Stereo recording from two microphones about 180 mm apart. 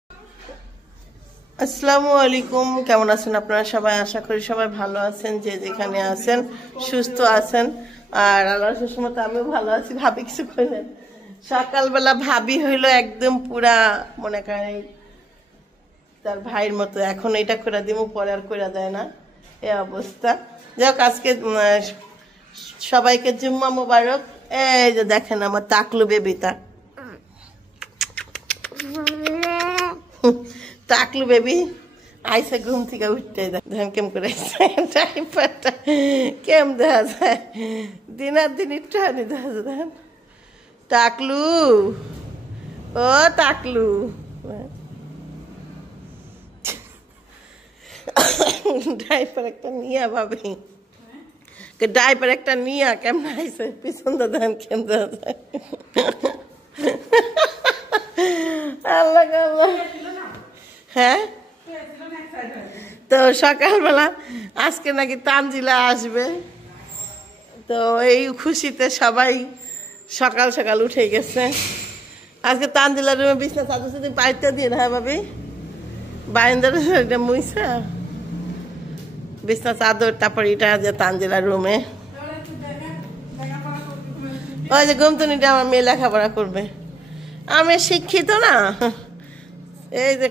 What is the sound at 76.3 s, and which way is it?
A woman's voice, 5° left (ahead or behind).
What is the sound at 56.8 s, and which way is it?
Laughter, centre (ahead or behind).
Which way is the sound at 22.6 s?
5° right (ahead or behind).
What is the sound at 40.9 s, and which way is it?
A woman's voice, 5° right (ahead or behind).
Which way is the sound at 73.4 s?
25° right (ahead or behind).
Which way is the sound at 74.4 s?
20° left (ahead or behind).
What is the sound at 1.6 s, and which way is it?
Speech, centre (ahead or behind).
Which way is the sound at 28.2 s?
5° left (ahead or behind).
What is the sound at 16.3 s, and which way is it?
Speech, 5° right (ahead or behind).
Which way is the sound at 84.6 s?
5° right (ahead or behind).